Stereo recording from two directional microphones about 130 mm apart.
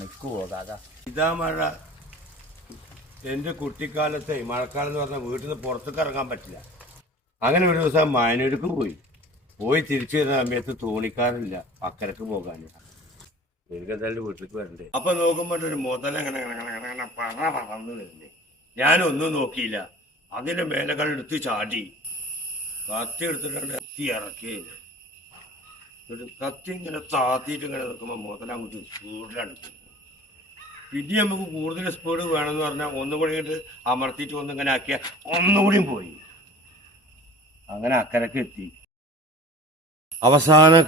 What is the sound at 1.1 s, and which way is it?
A man's voice, 10° right (ahead or behind).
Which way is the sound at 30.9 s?
15° right (ahead or behind).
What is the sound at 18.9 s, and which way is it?
A man's voice, 10° right (ahead or behind).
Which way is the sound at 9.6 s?
15° right (ahead or behind).